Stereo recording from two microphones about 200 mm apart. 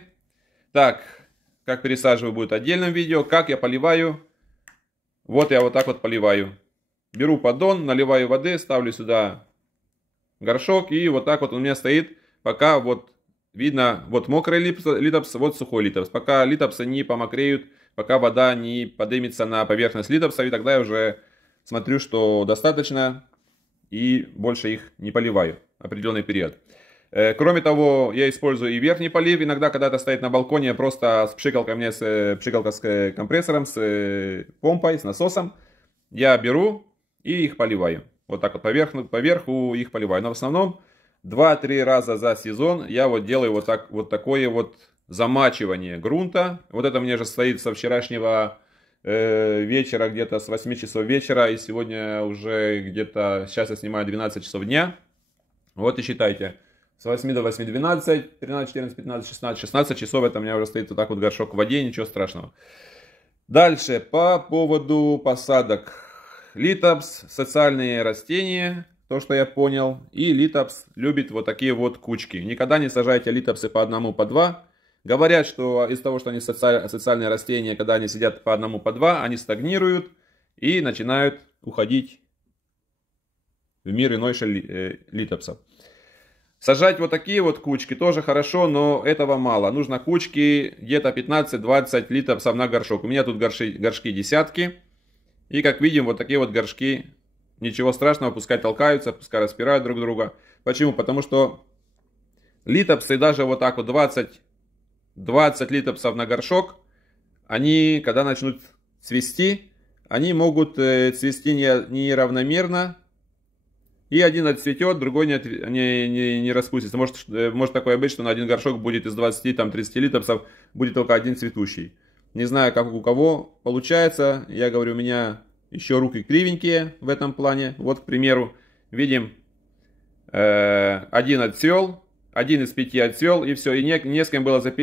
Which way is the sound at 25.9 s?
Centre (ahead or behind).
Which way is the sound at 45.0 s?
Centre (ahead or behind).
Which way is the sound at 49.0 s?
10° left (ahead or behind).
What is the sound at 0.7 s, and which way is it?
Speech, 5° right (ahead or behind).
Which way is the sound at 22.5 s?
25° left (ahead or behind).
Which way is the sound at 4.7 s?
5° right (ahead or behind).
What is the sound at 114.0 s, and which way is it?
Speech, 15° left (ahead or behind).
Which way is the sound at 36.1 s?
Centre (ahead or behind).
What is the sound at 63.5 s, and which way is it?
A man's voice, 10° left (ahead or behind).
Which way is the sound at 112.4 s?
20° left (ahead or behind).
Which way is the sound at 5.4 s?
Centre (ahead or behind).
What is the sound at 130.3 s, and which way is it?
Speech, 5° left (ahead or behind).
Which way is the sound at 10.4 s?
5° right (ahead or behind).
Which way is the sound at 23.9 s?
10° left (ahead or behind).